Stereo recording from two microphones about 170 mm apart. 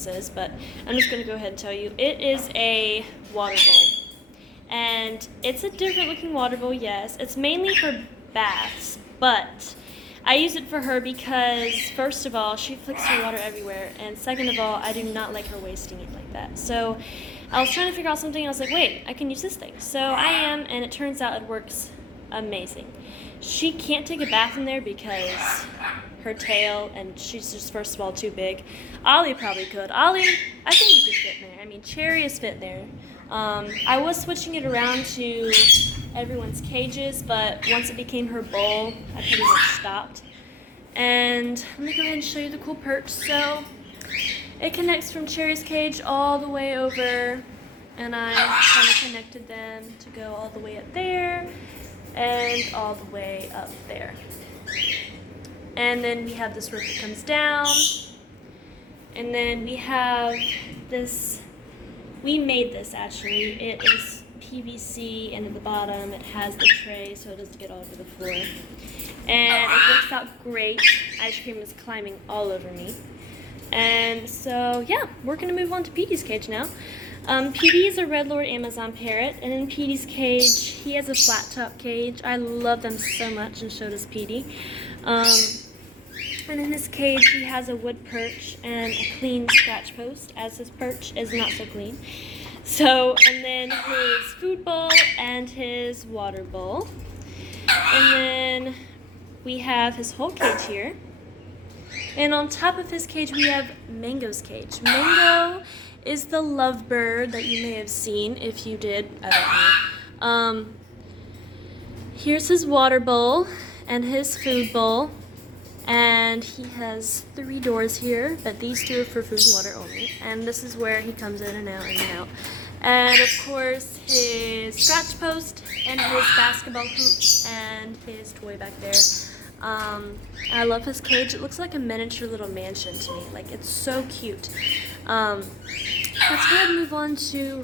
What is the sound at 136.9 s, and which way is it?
A woman's voice, 25° right (ahead or behind).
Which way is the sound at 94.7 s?
5° right (ahead or behind).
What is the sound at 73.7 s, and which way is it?
A woman's voice, 15° right (ahead or behind).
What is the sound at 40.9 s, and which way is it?
A woman's voice, 10° right (ahead or behind).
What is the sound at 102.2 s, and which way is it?
A woman's voice, 15° right (ahead or behind).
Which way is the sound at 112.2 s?
30° right (ahead or behind).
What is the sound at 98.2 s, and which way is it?
A woman's voice, centre (ahead or behind).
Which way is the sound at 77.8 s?
25° right (ahead or behind).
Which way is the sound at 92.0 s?
Centre (ahead or behind).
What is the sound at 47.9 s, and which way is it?
A woman's voice, 5° right (ahead or behind).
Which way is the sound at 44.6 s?
15° right (ahead or behind).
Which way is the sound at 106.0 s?
15° right (ahead or behind).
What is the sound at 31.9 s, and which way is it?
A woman's voice, 15° right (ahead or behind).